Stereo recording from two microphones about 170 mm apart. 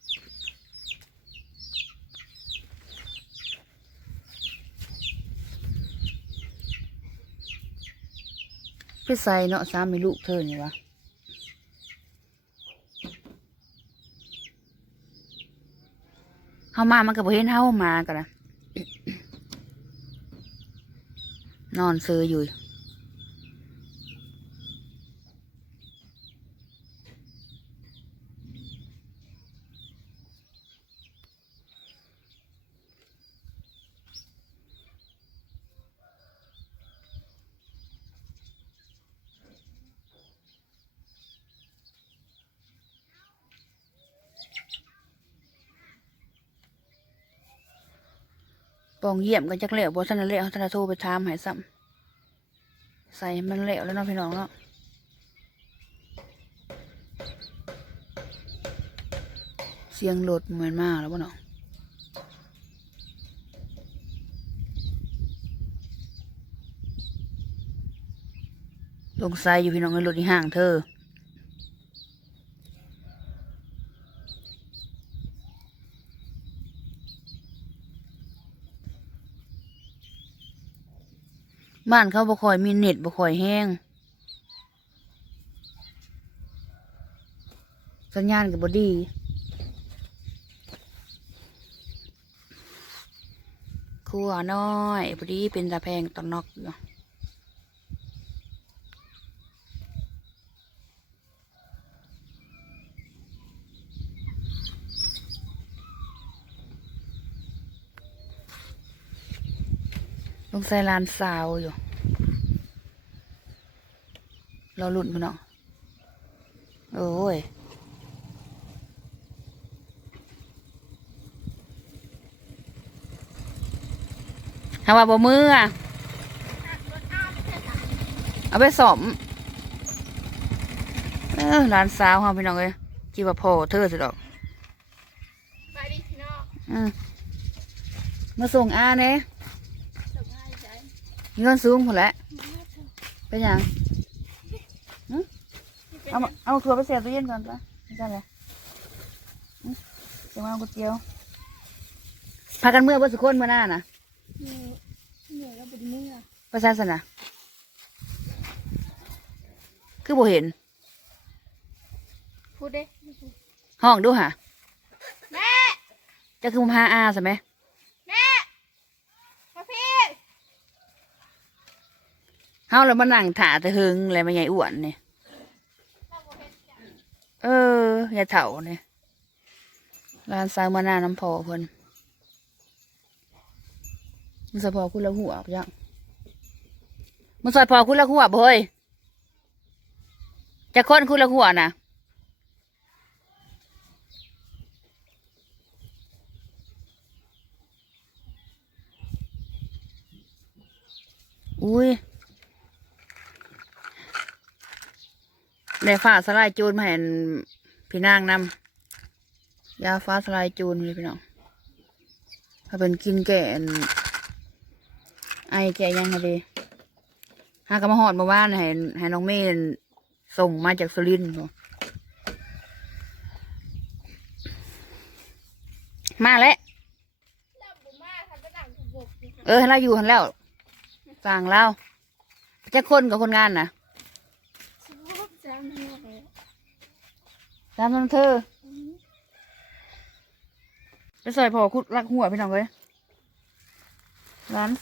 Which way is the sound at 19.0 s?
20° right (ahead or behind).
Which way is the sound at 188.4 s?
5° right (ahead or behind).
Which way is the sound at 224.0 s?
10° right (ahead or behind).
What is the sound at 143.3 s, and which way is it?
Speech, 25° right (ahead or behind).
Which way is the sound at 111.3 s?
5° right (ahead or behind).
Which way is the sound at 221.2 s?
40° right (ahead or behind).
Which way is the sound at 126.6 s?
10° right (ahead or behind).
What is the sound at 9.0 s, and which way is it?
Speech, 15° right (ahead or behind).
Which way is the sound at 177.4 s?
10° right (ahead or behind).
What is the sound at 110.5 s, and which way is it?
Speech, 10° right (ahead or behind).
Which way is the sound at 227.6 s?
30° left (ahead or behind).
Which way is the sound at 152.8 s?
25° right (ahead or behind).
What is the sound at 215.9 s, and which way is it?
Speech, 45° right (ahead or behind).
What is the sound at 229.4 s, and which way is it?
Speech, 10° right (ahead or behind).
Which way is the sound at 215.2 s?
50° right (ahead or behind).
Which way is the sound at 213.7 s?
25° right (ahead or behind).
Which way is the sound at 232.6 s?
25° right (ahead or behind).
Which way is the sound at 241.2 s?
5° right (ahead or behind).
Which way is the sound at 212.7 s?
15° right (ahead or behind).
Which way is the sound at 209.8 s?
15° right (ahead or behind).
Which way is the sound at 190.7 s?
5° right (ahead or behind).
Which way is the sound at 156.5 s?
20° right (ahead or behind).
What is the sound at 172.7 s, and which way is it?
Speech, 25° right (ahead or behind).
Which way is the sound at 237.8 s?
25° right (ahead or behind).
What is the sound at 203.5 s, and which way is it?
Dog, 15° left (ahead or behind).